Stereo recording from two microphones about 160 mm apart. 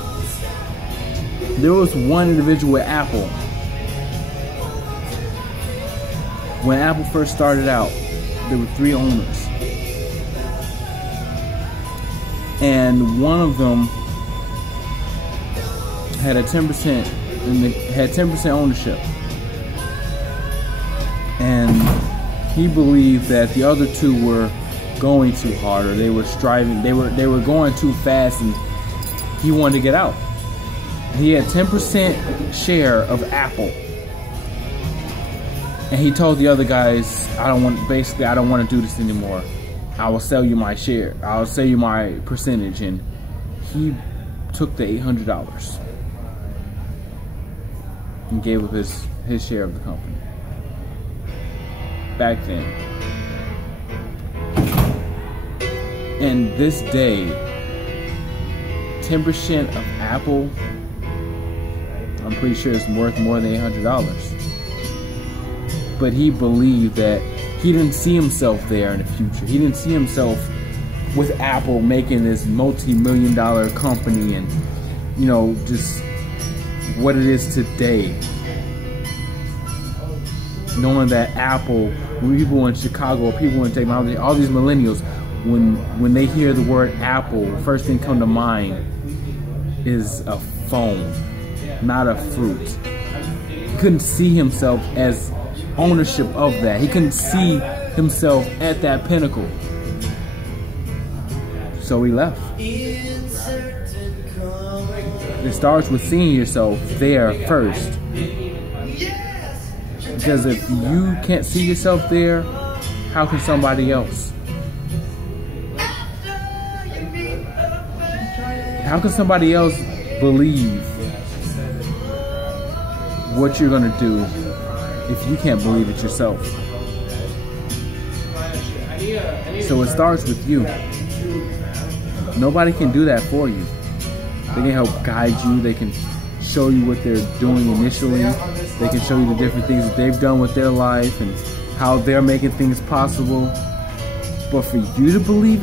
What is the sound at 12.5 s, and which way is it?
Speech, 35° left (ahead or behind).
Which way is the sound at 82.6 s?
25° left (ahead or behind).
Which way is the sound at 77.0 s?
20° left (ahead or behind).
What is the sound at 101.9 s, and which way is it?
Speech, 20° left (ahead or behind).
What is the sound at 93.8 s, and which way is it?
Speech, 30° left (ahead or behind).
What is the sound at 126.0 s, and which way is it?
Speech, 30° left (ahead or behind).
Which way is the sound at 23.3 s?
25° left (ahead or behind).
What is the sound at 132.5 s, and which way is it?
Speech, 20° left (ahead or behind).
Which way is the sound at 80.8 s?
25° left (ahead or behind).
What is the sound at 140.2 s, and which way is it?
Speech, 20° left (ahead or behind).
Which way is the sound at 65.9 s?
25° left (ahead or behind).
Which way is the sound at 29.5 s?
25° left (ahead or behind).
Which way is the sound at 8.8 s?
25° left (ahead or behind).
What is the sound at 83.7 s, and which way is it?
Speech, 25° left (ahead or behind).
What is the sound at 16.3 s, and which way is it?
Speech, 30° left (ahead or behind).